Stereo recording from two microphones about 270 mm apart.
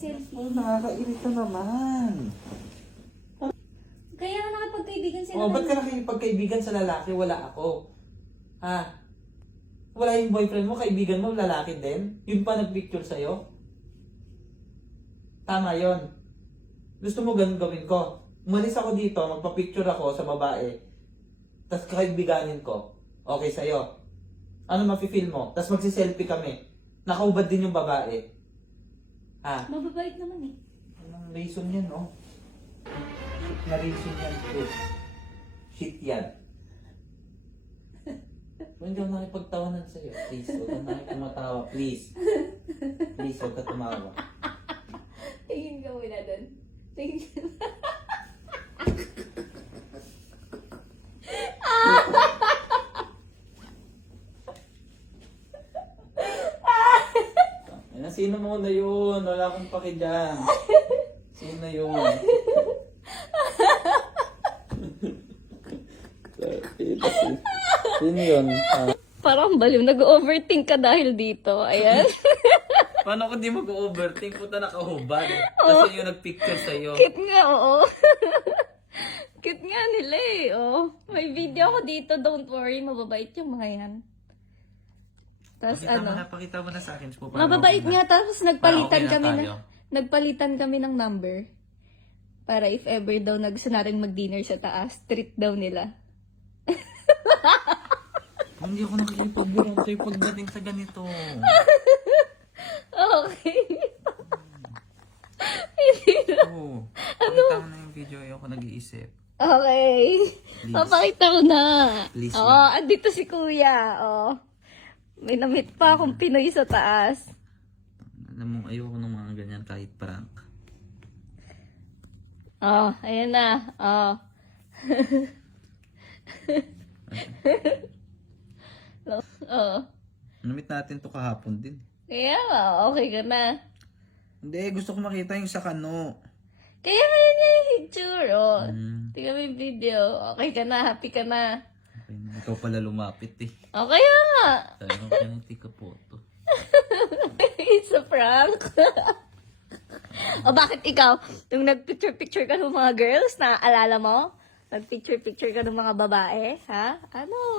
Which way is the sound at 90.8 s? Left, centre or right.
Left.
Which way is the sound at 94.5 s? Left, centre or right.
Left.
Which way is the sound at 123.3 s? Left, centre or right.
Left.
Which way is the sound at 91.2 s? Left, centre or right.
Left.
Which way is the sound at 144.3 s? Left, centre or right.
Left.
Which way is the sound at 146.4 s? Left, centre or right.
Left.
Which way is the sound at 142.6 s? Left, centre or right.
Centre.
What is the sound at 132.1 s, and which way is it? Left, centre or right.
A woman's voice, left.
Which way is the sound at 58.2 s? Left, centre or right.
Centre.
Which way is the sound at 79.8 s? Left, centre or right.
Left.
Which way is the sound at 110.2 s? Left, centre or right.
Centre.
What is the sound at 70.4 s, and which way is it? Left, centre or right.
A woman's voice, centre.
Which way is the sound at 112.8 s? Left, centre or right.
Centre.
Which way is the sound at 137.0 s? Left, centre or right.
Left.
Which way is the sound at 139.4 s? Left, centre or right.
Left.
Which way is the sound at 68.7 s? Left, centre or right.
Centre.